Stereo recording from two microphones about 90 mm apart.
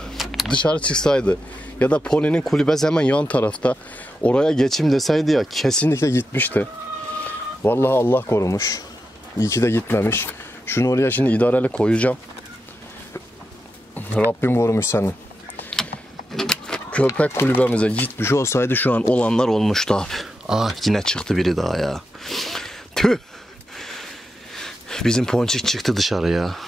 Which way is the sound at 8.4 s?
35° left (ahead or behind).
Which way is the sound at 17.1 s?
20° left (ahead or behind).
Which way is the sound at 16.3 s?
5° left (ahead or behind).